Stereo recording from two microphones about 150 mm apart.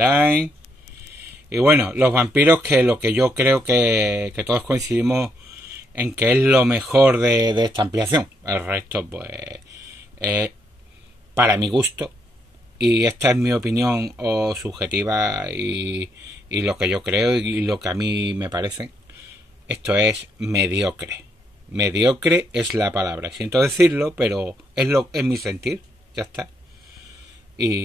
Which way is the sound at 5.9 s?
15° right (ahead or behind).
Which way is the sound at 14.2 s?
20° right (ahead or behind).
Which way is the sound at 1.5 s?
15° right (ahead or behind).